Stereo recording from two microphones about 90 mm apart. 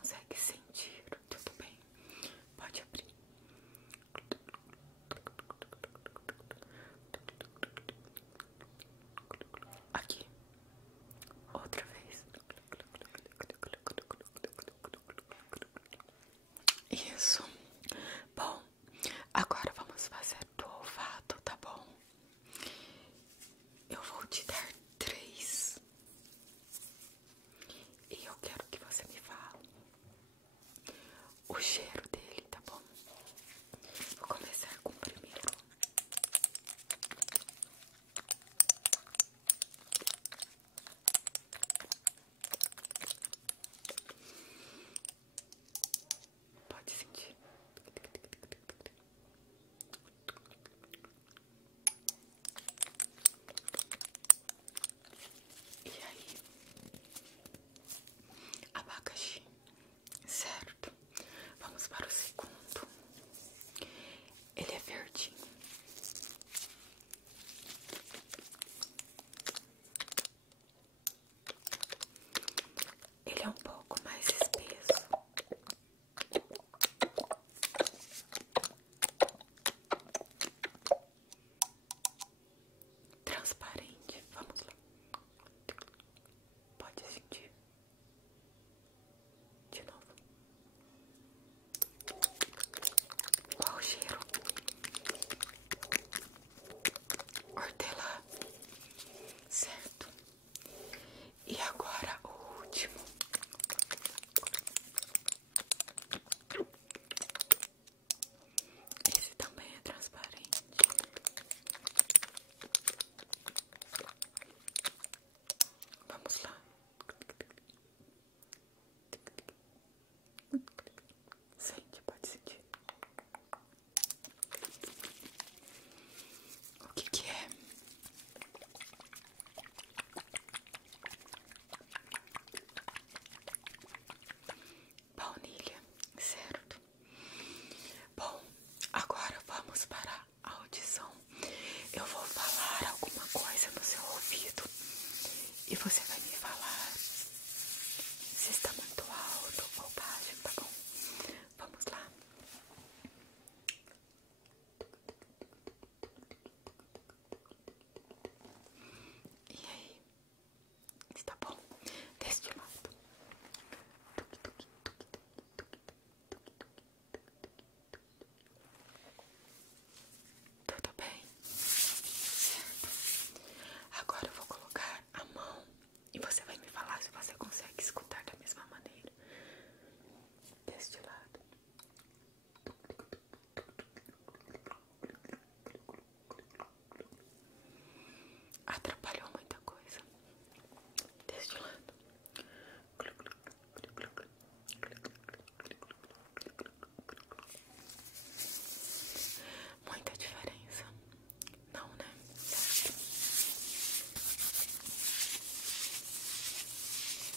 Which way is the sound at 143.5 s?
20° right (ahead or behind).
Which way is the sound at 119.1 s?
20° right (ahead or behind).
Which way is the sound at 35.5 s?
20° right (ahead or behind).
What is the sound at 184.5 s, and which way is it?
Chewing, 30° right (ahead or behind).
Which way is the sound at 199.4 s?
10° right (ahead or behind).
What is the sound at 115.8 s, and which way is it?
Whispering, 15° right (ahead or behind).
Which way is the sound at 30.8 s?
10° right (ahead or behind).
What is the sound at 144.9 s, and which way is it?
Sanding, 40° left (ahead or behind).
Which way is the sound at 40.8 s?
20° right (ahead or behind).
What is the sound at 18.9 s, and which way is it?
Whispering, centre (ahead or behind).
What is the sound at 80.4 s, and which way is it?
Chewing, 15° right (ahead or behind).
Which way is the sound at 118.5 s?
20° right (ahead or behind).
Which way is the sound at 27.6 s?
15° right (ahead or behind).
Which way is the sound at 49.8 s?
20° right (ahead or behind).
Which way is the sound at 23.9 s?
5° right (ahead or behind).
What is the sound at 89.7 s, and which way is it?
Whispering, 20° right (ahead or behind).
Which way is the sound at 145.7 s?
15° left (ahead or behind).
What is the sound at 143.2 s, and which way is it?
Whispering, 35° right (ahead or behind).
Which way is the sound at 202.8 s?
20° right (ahead or behind).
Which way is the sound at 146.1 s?
30° left (ahead or behind).